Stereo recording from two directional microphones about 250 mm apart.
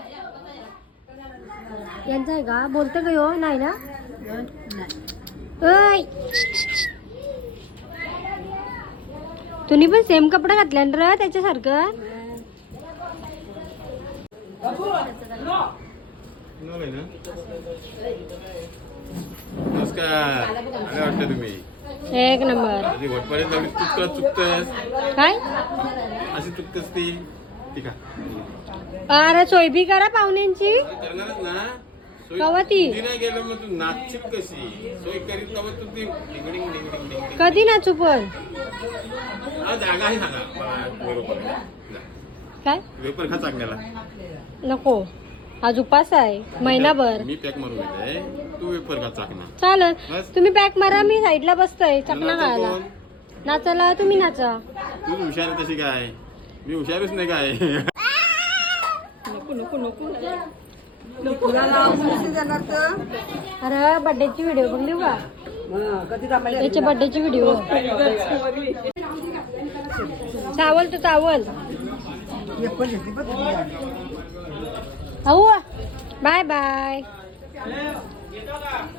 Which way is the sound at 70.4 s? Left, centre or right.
Centre.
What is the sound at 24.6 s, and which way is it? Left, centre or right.
A woman's voice, centre.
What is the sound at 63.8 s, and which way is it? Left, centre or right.
A woman's voice, centre.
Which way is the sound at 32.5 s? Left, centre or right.
Centre.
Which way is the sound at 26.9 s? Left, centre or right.
Right.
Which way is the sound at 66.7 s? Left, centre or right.
Right.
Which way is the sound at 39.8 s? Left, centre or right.
Centre.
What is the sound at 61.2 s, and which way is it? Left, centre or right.
A man's voice, centre.